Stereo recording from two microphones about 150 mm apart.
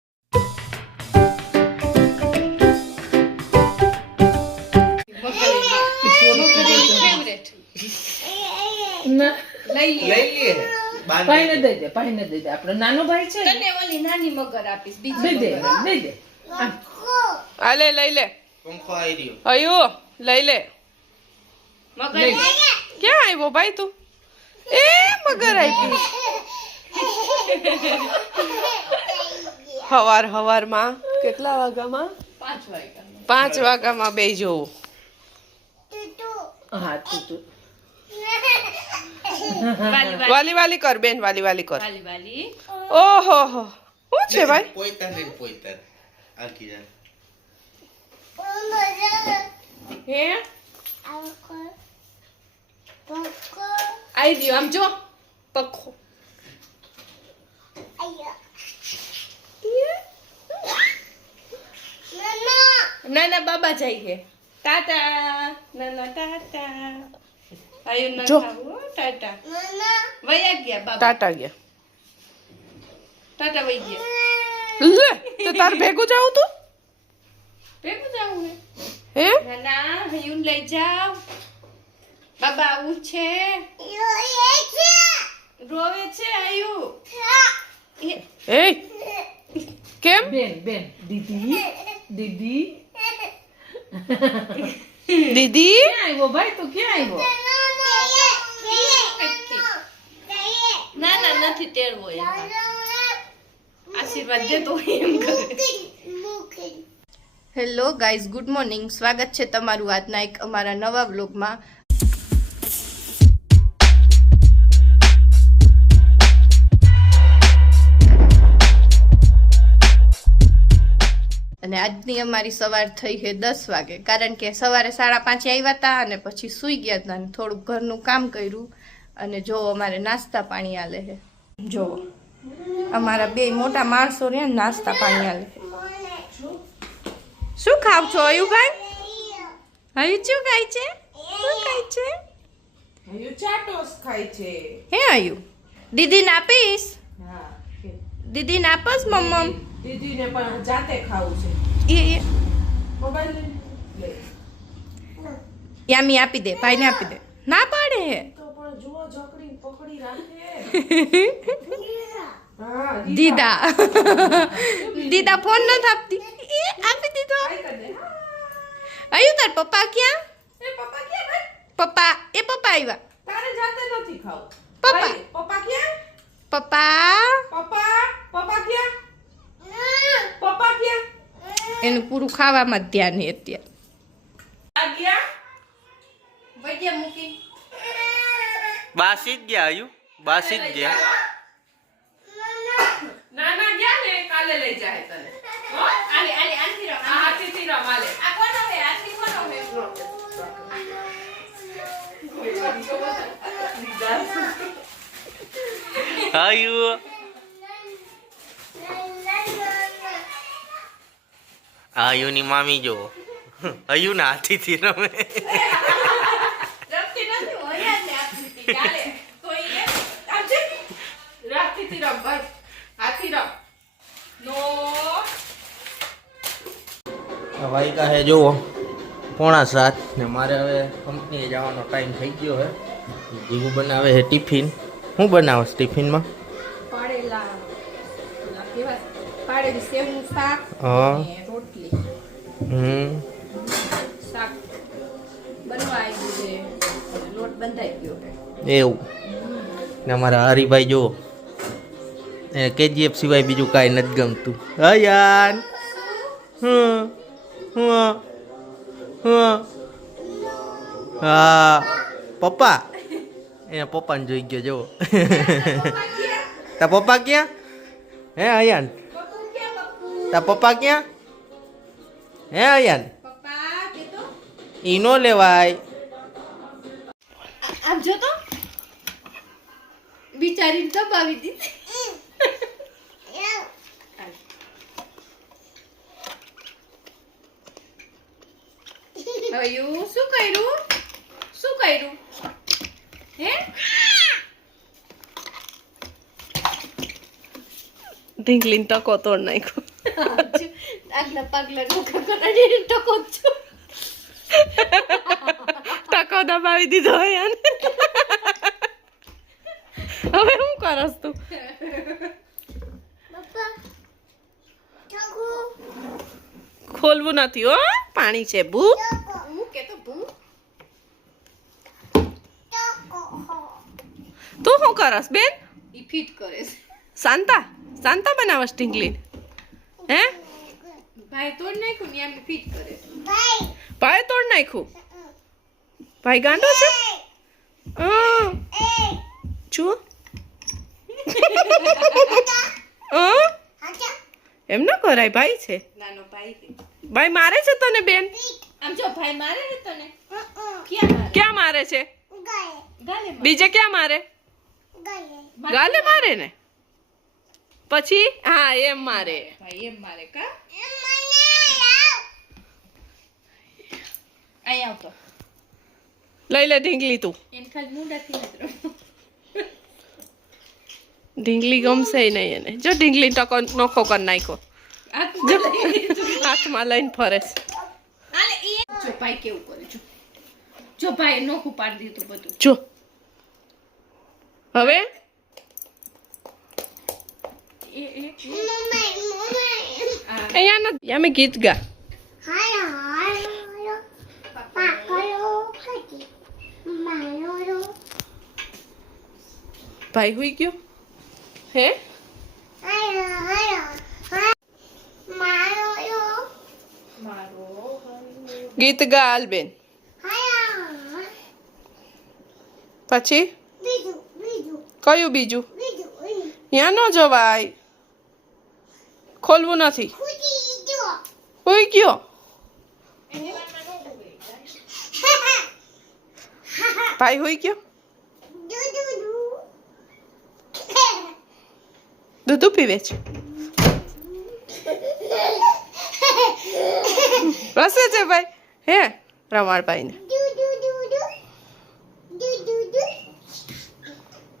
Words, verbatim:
ભાઈને દઈ દે, ભાઈને દઈ દે. આપણો નાનો ભાઈ છે, તને ઓલી નાની મગર આપીશ. બીજી દઈ દે, દઈ દે. આ લે, લઈ લે. પંખો આવી રહ્યો. અયો લઈ લે. મગર ક્યાં આવ્યો ભાઈ તું? એ મગર આવી. હવાર હવારમાં કેટલા વાગ્યામાં? પાંચ વાગ્યામાં. પાંચ વાગ્યામાં બે જોવું. હા તું તું વાલી વાલી કર બેન, વાલી વાલી કર. વાલી વાલી. ઓહો હો, શું છે ભાઈ? પોઈતર ને પોઈતર આખી જા. હે આખો પક્કો આઈ દિયો. આમ જો પક્કો. આયા ના ના બાબા જાય છે. ટાટા ના ટાટા. આયુ ના ખાવું. ટાટા વયા ગયા બાબા. ટાટા ગયા. ટાટા વઈ ગયા. લે તો તાર ભેગું જાવ તું? ભેગું જાવું હે? હે ના ના હયુન લઈ જાવ. બાબા આવું છે. રોવે છે આયુ. એ કેમ? બેન બેન દીદી દીદી દીદી ક્યાં આવ્યો ભાઈ? તું ક્યાં આવ્યો? ના ના નથી તેડવો. આશીર્વાદ દે તો એમ કરે. Hello guys, good morning. સ્વાગત છે તમારું આજના એક અમારા નવા વ્લોગમાં. અને આજની અમારી સવાર થઈ છે દસ વાગે, કારણ કે સવારે સાડા પાંચે આવ્યા હતા અને પછી સૂઈ ગયા હતા અને થોડુંક ઘરનું કામ કર્યું. અને જો અમારે નાસ્તા પાણી આલે છે. જો અમારા બે મોટા માણસો ને નાસ્તા પાણી આલે છે. શું ખાવ છો અયુભાઈ? હયુ શું ખાય છે? શું ખાય છે? હયુ ચાટોસ ખાય છે. હે અયુ દીદીને આપીશ? હા દીદીને આપસ મમ્મમ. દીદીને પણ જાતે ખાવું છે. એ મોબાઈલ લે. યામી આપી દે, ભાઈને આપી દે. ના પાડે હે તો પણ જુઓ જોકડી પકડી રાખે. હા દીદા દીદા ફોન ન થાપતી. એ આપી દીધો. આયુ તાર પપ્પા ક્યાં? એ પપ્પા ક્યાં ભાઈ? પપ્પા એ પપ્પા આવ્યા. તારે જાતે નથી ખાવ. પપ્પા પપ્પા ક્યાં? પપ્પા પપ્પા પપ્પા ક્યાં? પપ્પા ક્યાં? એનું પૂરું ખાવામાં ધ્યાન છે અત્યારે. આ ગયા વૈદ્ય મૂકી બાસી જ ગયા. આયુ બાસી જ ગયા. ના ના ગયા ને કાલે લઈ જાય તને. હો આલે આલે આંથી રો આંથી થી રો માલે. આ કોનો હે? આંથી કોનો હે? આયુ આયુની મામી જો આયુ ના હાથીથી રમે. રમતી નથી હોય ને હાથીથી. ચાલે તો એ આમ છે રાખતીથી રમ ભાઈ. હાથી રમ. વાયકા હે જુઓ પોણા સાત ને મારે હવે કંપનીએ જવાનો ટાઈમ થઈ ગયો હે. જીવું બનાવે છે ટિફિન. શું બનાવે છે ટિફિનમાં? પાડેલા પાડેલી સેવનું શાક અને રોટલી. હમ શાક બનવા આવ્યું છે, લોટ બંધાઈ ગયો છે એવું. ને અમારા હરિભાઈ જો કેજીએફ સિવાય બીજું કાંઈ નથી ગમતું. હયાન હમ હા પપ્પા એ પપ્પાને જોઈ ગયો જો. તા પપ્પા ક્યાં હે અયાન? તા પપ્પા ક્યાં હે અયાન? ઈ નો લેવાય. આમ જો તો બિચારી દબાવી દીધી. અયું શું કર્યું? શું કર્યું હે? ઢીંગલીન ટકો તોડ નાખ્યો. આગલા પાગલા ડોકા કરાડી ટકો છો. ટકો દબાવી દીધો યાર. હવે શું કરસ તું? ખોલવું નથી હો, પાણી છે. ભૂ કે તો ભૂ તું શું કરસ બેન? ઈ ફિટ કરે છે. શાંતા શાંતા બનાવસ ઢીંગલી હે? ભાઈ તોડ નાખ્યું ને એમ ફિટ કરે. ભાઈ ભાઈ તોડ નાખ્યું. ભાઈ ગાંડો છે. જો એમ ના કરાય. ભાઈ છે નાનો ભાઈ. ભાઈ મારે છે તને બેન? આમ જો ભાઈ મારે છે તને. ક્યાં મારે છે? બીજે ક્યાં મારે? ગાલે મારે ને પછી હા એમ મારે. ભાઈ એમ મારે કા? આય આવ તો લઈ લે ઢીંગલી તું. એન ખાલી મુંડાથી નતરો ઢીંગલી ગમશે નહીં એને. જો ઢીંગલી ટકો નોખો કરી નાખ્યો. હાથમાં લઈને ફરે છે. જો ભાઈ કેવું કરે. જો જો ભાઈ નોખું પાડી દીધું બધું. જો હવે અહીંયા નથી. અમે ગીત ગા. ભાઈ હુઈ ગયો હે? ગીત ગાલ બેન. પછી કયું બીજું? ત્યાં ન જવાય. ખોલવું નથી. હુઈ ગયો. ભાઈ હુઈ ગયો. દૂધ પીવે છે. રસે છે ભાઈ હે રમાડભાઈ ને.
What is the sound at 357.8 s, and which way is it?
A woman's voice, 10° right (ahead or behind).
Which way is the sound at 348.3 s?
15° left (ahead or behind).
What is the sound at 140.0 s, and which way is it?
A woman's voice, 5° left (ahead or behind).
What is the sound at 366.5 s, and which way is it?
A woman's voice, 5° right (ahead or behind).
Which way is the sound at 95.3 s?
10° left (ahead or behind).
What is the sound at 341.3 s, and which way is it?
A child's voice, centre (ahead or behind).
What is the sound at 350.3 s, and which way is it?
A child's voice, 15° left (ahead or behind).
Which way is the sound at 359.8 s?
55° left (ahead or behind).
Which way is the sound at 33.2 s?
Centre (ahead or behind).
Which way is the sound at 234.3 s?
25° right (ahead or behind).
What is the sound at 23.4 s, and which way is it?
A woman's voice, 5° left (ahead or behind).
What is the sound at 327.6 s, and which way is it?
A child's voice, 5° right (ahead or behind).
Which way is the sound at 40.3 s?
5° left (ahead or behind).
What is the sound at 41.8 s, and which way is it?
A woman's voice, 40° left (ahead or behind).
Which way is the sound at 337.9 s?
5° left (ahead or behind).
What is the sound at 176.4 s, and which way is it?
Speech, 5° left (ahead or behind).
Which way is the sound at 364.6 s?
70° left (ahead or behind).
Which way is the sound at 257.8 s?
5° right (ahead or behind).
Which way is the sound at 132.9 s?
10° left (ahead or behind).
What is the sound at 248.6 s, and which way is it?
Speech, 5° right (ahead or behind).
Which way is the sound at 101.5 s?
55° left (ahead or behind).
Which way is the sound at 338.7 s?
25° left (ahead or behind).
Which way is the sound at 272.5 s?
Centre (ahead or behind).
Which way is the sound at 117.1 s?
Centre (ahead or behind).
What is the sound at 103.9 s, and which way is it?
Speech, 45° left (ahead or behind).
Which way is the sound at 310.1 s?
10° right (ahead or behind).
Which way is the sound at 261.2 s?
Centre (ahead or behind).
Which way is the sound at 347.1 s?
5° left (ahead or behind).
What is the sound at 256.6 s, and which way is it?
A man's voice, 5° right (ahead or behind).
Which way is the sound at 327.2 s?
5° right (ahead or behind).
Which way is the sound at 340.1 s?
40° left (ahead or behind).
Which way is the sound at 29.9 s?
5° left (ahead or behind).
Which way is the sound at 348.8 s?
45° left (ahead or behind).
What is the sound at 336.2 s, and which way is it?
A child's voice, 5° left (ahead or behind).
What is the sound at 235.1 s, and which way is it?
Speech, centre (ahead or behind).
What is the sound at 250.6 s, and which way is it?
A man's voice, 5° right (ahead or behind).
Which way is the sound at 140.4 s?
Centre (ahead or behind).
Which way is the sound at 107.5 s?
5° left (ahead or behind).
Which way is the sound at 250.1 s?
10° left (ahead or behind).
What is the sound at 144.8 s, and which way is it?
A woman's voice, 10° left (ahead or behind).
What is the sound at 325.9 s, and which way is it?
A woman's voice, 75° left (ahead or behind).